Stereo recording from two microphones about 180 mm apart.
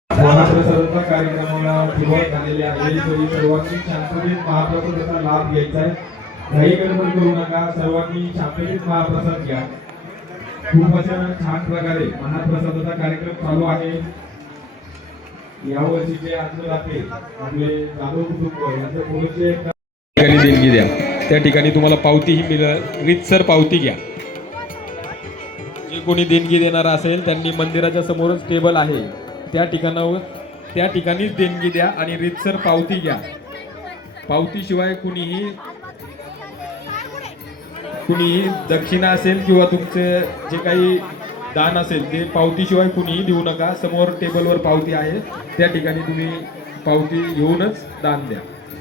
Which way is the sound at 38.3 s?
55° left (ahead or behind).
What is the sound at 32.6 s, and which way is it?
A man's voice, 65° left (ahead or behind).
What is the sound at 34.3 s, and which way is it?
A man's voice, 65° left (ahead or behind).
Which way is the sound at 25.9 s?
40° left (ahead or behind).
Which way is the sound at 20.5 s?
65° left (ahead or behind).